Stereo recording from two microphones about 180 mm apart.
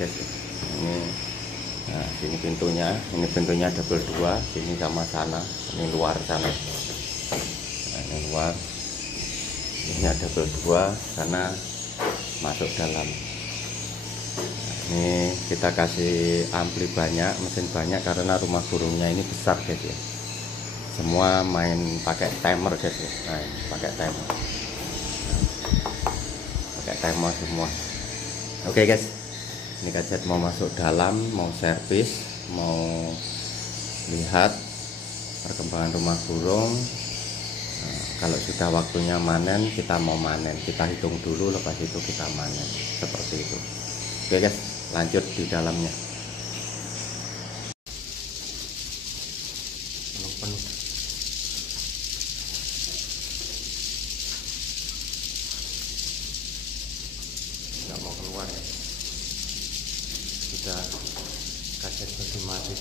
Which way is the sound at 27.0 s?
5° left (ahead or behind).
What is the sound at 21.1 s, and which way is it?
Speech, 20° left (ahead or behind).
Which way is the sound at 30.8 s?
30° left (ahead or behind).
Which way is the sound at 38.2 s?
20° left (ahead or behind).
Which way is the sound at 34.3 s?
25° left (ahead or behind).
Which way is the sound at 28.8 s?
10° left (ahead or behind).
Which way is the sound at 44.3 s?
25° left (ahead or behind).